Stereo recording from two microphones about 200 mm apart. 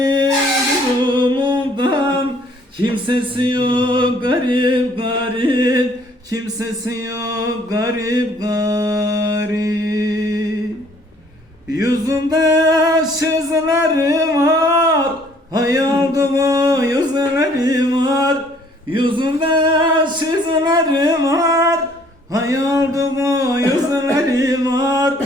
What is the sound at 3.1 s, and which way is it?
Male singing, 25° right (ahead or behind).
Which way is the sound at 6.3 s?
15° right (ahead or behind).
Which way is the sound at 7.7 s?
15° right (ahead or behind).